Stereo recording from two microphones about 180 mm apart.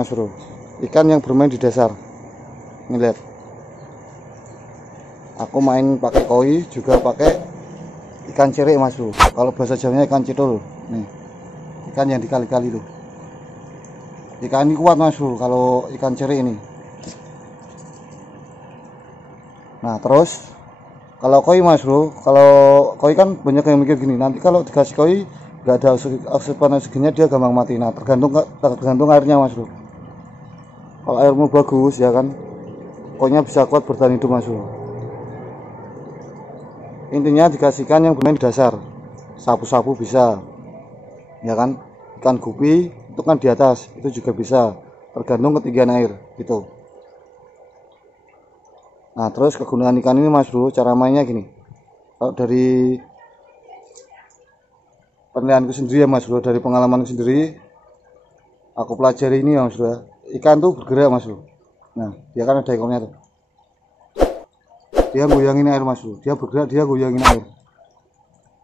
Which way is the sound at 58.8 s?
5° left (ahead or behind).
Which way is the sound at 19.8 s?
20° left (ahead or behind).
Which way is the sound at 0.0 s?
15° left (ahead or behind).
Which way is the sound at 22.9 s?
15° left (ahead or behind).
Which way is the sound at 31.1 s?
10° left (ahead or behind).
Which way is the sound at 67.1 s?
Centre (ahead or behind).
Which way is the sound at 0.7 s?
Centre (ahead or behind).